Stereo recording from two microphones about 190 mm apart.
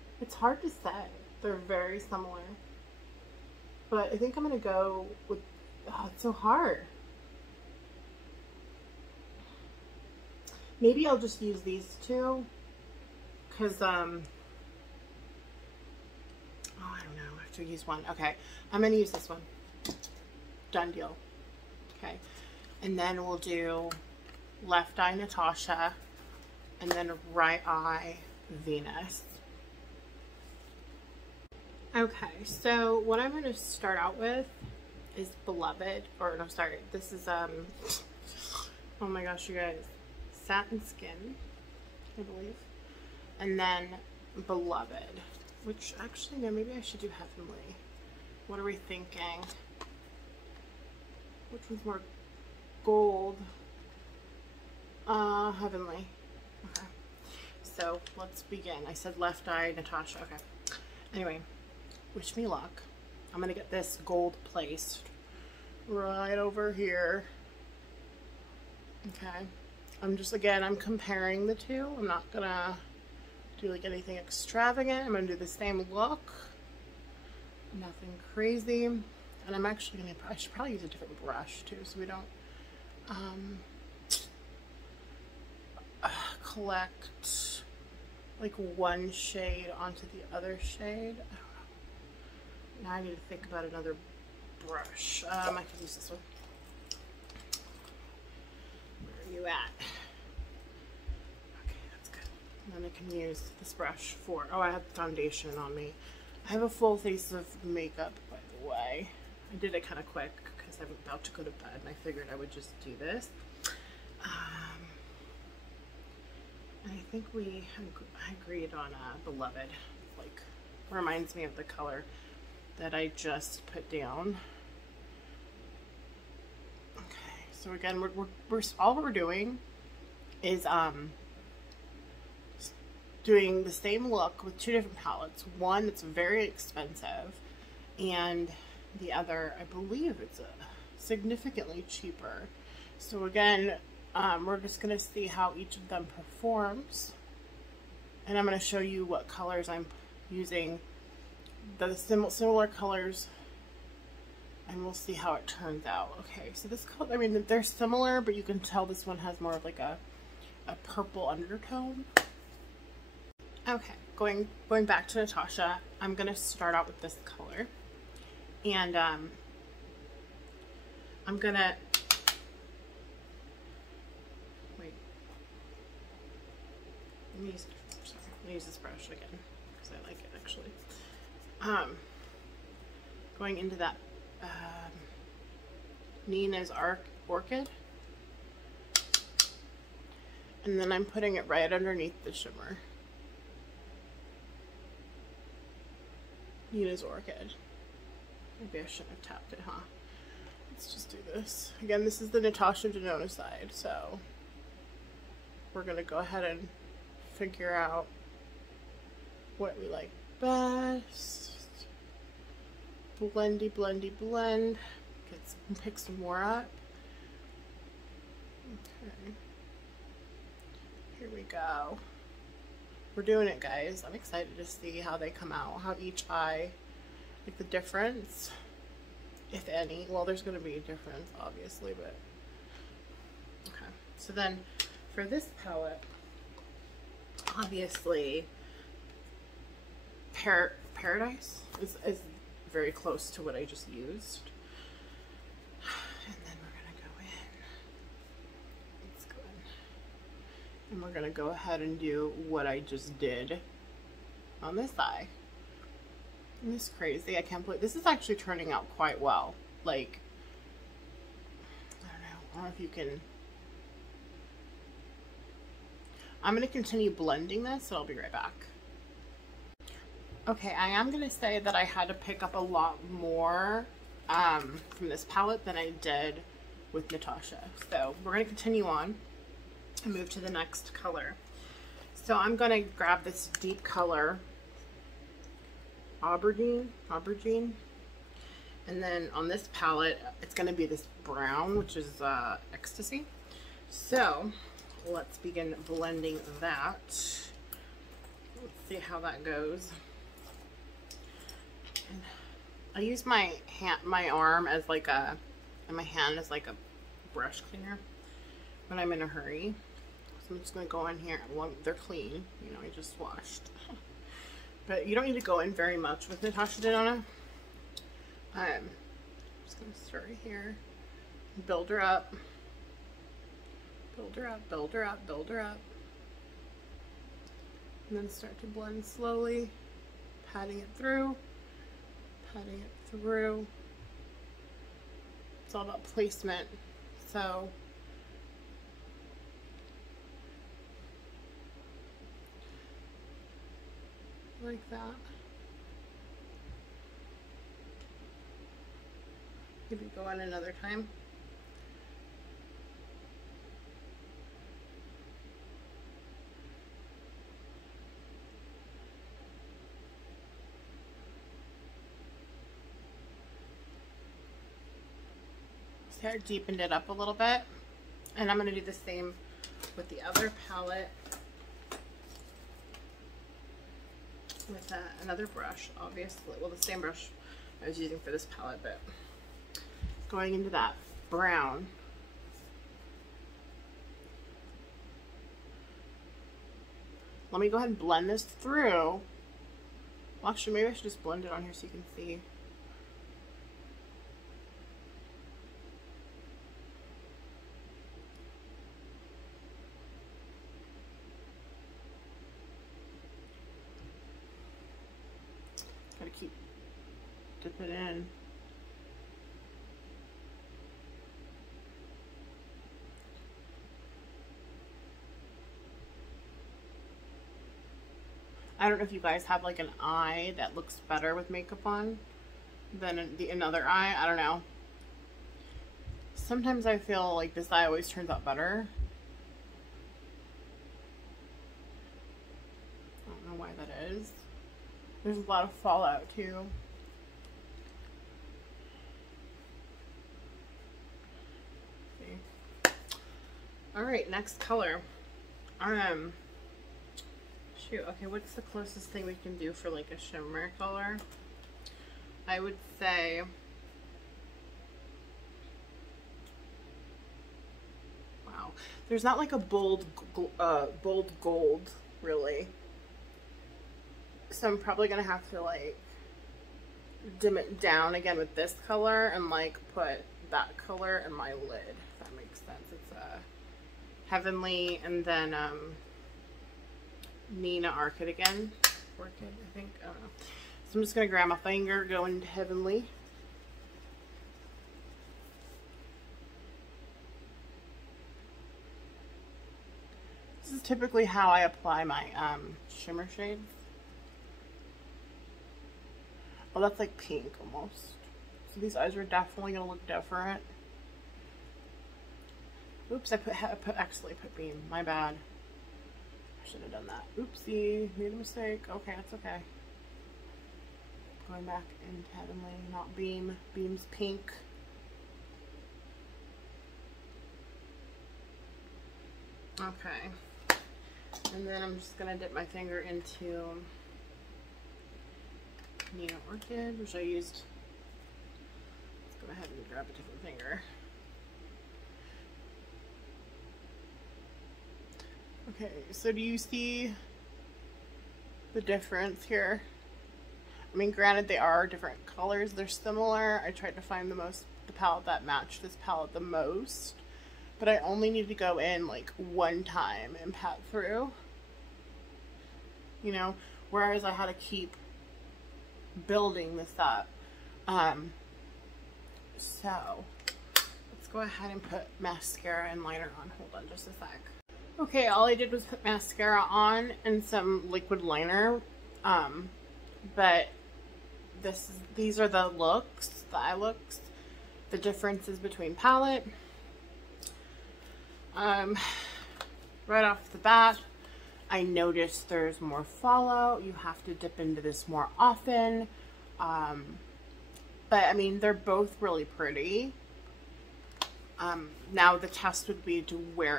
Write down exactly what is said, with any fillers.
It's hard to say. They're very similar. But I think I'm going to go with... Oh, it's so hard. Maybe I'll just use these two. Because, um... oh, I don't know. I have to use one. Okay. I'm going to use this one. Done deal. Okay. And then we'll do left eye Natasha. And then right eye Venus. Okay, so what I'm going to start out with is Beloved, or no, sorry, this is, um, oh my gosh, you guys, Satin Skin, I believe, and then Beloved, which actually, no, maybe I should do Heavenly. What are we thinking? Which one's more gold? Uh, Heavenly. Okay, so let's begin. I said left eye Natasha, okay. Anyway. Wish me luck. I'm going to get this gold placed right over here. Okay. I'm just, again, I'm comparing the two. I'm not going to do like anything extravagant. I'm going to do the same look. Nothing crazy. And I'm actually going to, I should probably use a different brush too so we don't um, uh, collect like one shade onto the other shade. Now I need to think about another brush. Um, I can use this one. Where are you at? Okay, that's good. And then I can use this brush for, oh, I have foundation on me. I have a full face of makeup, by the way. I did it kind of quick because I'm about to go to bed and I figured I would just do this. Um, and I think we I agreed on uh, Beloved. Like, reminds me of the color that I just put down. Okay, so again, we're, we're, we're all we're doing is um doing the same look with two different palettes. One that's very expensive, and the other, I believe it's a significantly cheaper. So again, um, we're just gonna see how each of them performs, and I'm gonna show you what colors I'm using. The sim similar colors, and we'll see how it turns out. Okay, so this color, I mean, they're similar, but you can tell this one has more of like a, a purple undertone. Okay, going going back to Natasha, I'm gonna start out with this color, and um, I'm gonna wait. Let me use, sorry, let me use this brush again because I like it actually. Um, going into that um, Nina's Arc Orchid, and then I'm putting it right underneath the shimmer. Nina's Orchid. Maybe I shouldn't have tapped it, huh? Let's just do this. Again, this is the Natasha Denona side, so we're gonna go ahead and figure out what we like best. Blendy, blendy, blend. Get some, pick some more up. Okay. Here we go. We're doing it, guys. I'm excited to see how they come out. How each eye, like the difference, if any. Well, there's going to be a difference, obviously, but okay. So then, for this palette, obviously, Par Paradise is. is very close to what I just used. And then we're gonna go in. Let's go in. And we're gonna go ahead and do what I just did on this eye. Isn't this crazy? I can't believe this is actually turning out quite well. Like, I don't know. I don't know if you can. I'm gonna continue blending this, so I'll be right back. Okay, I am going to say that I had to pick up a lot more um, from this palette than I did with Natasha. So we're going to continue on and move to the next color. So I'm going to grab this deep color, Aubergine, Aubergine, and then on this palette, it's going to be this brown, which is uh, Ecstasy. So let's begin blending that. Let's see how that goes. And I use my hand, my arm as like a, and my hand as like a brush cleaner when I'm in a hurry. So I'm just gonna go in here. Well, they're clean, you know, I just washed. But you don't need to go in very much with Natasha Denona. Um, I'm just gonna start right here, build her up, build her up, build her up, build her up, and then start to blend slowly, patting it through, patting it through. It's all about placement. So like that. Maybe go in another time. See how I deepened it up a little bit? And I'm going to do the same with the other palette. With uh, another brush, obviously. Well, the same brush I was using for this palette, but going into that brown. Let me go ahead and blend this through. Well, actually, maybe I should just blend it on here so you can see. Gotta keep dip it in. I don't know if you guys have like an eye that looks better with makeup on than the another eye. I don't know. Sometimes I feel like this eye always turns out better. I don't know why that is. There's a lot of fallout too. See? All right, next color. Um. Shoot, okay, what's the closest thing we can do for like a shimmer color? I would say wow, there's not like a bold uh, bold gold really, so I'm probably gonna have to like dim it down again with this color and like put that color in my lid, if that makes sense. It's a uh, Heavenly and then um Nina Orchid again. Orchid, I think. I don't know. So I'm just going to grab my finger, go into Heavenly. This is typically how I apply my um, shimmer shades. Oh, that's like pink almost. So these eyes are definitely going to look different. Oops, I put, I put actually put beam. My bad. Should have done that. Oopsie, made a mistake. Okay, that's okay. Going back into Heavenly, not Beam. Beam's pink. Okay. And then I'm just gonna dip my finger into Nina Orchid, which I used. Let's go ahead and grab a different finger. Okay, so do you see the difference here? I mean, granted, they are different colors. They're similar. I tried to find the most, the palette that matched this palette the most, but I only need to go in like one time and pat through, you know, whereas I had to keep building this up. Um, so let's go ahead and put mascara and liner on. Hold on just a sec. Okay, all I did was put mascara on and some liquid liner, um, but this is, these are the looks, the eye looks, the differences between palette. Um, right off the bat, I noticed there's more fallout. You have to dip into this more often, um, but I mean, they're both really pretty. Um, now the test would be to wear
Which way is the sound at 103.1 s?
Centre (ahead or behind).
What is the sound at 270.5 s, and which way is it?
A woman's voice, 5° left (ahead or behind).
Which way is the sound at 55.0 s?
Centre (ahead or behind).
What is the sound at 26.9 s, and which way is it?
A woman's voice, centre (ahead or behind).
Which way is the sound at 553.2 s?
5° left (ahead or behind).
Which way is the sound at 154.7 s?
5° left (ahead or behind).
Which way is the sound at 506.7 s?
5° left (ahead or behind).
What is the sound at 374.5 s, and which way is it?
Speech, centre (ahead or behind).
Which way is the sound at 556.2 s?
10° left (ahead or behind).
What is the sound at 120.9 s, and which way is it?
Speech, centre (ahead or behind).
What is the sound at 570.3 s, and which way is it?
A woman's voice, 5° left (ahead or behind).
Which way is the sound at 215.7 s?
Centre (ahead or behind).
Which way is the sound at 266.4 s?
5° left (ahead or behind).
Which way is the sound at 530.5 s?
Centre (ahead or behind).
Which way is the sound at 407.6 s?
10° left (ahead or behind).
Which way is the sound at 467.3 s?
10° right (ahead or behind).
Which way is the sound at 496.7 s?
5° left (ahead or behind).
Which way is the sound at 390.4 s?
5° left (ahead or behind).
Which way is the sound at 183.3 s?
5° left (ahead or behind).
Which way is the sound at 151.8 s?
5° left (ahead or behind).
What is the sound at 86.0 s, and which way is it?
Speech, centre (ahead or behind).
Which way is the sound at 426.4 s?
5° left (ahead or behind).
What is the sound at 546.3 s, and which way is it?
Speech, centre (ahead or behind).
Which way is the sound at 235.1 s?
15° right (ahead or behind).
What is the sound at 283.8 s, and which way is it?
Speech, 10° right (ahead or behind).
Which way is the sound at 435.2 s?
15° left (ahead or behind).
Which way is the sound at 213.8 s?
Centre (ahead or behind).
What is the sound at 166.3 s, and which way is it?
A woman's voice, 5° left (ahead or behind).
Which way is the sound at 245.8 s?
Centre (ahead or behind).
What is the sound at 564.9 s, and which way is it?
A woman's voice, 5° left (ahead or behind).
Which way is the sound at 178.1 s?
Centre (ahead or behind).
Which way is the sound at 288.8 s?
Centre (ahead or behind).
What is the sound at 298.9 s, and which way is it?
Speech, centre (ahead or behind).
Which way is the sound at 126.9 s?
Centre (ahead or behind).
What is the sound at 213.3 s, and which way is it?
Speech, centre (ahead or behind).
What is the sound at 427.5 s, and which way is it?
Speech, 5° left (ahead or behind).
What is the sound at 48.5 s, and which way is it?
A woman's voice, 5° right (ahead or behind).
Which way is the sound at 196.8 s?
Centre (ahead or behind).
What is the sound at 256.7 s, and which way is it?
A woman's voice, 5° left (ahead or behind).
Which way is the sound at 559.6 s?
10° left (ahead or behind).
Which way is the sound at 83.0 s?
Centre (ahead or behind).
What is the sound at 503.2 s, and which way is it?
Speech, 10° left (ahead or behind).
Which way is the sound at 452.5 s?
Centre (ahead or behind).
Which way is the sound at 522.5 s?
Centre (ahead or behind).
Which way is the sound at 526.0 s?
Centre (ahead or behind).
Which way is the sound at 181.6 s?
Centre (ahead or behind).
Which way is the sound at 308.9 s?
10° left (ahead or behind).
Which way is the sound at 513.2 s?
5° left (ahead or behind).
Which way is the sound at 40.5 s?
5° right (ahead or behind).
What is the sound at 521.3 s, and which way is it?
Speech, 20° right (ahead or behind).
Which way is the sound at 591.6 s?
Centre (ahead or behind).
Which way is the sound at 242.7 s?
5° right (ahead or behind).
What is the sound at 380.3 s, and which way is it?
Speech, 5° left (ahead or behind).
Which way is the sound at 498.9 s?
5° left (ahead or behind).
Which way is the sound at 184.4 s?
Centre (ahead or behind).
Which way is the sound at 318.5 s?
Centre (ahead or behind).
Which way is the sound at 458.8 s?
Centre (ahead or behind).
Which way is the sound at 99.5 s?
Centre (ahead or behind).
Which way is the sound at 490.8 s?
5° left (ahead or behind).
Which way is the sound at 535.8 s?
Centre (ahead or behind).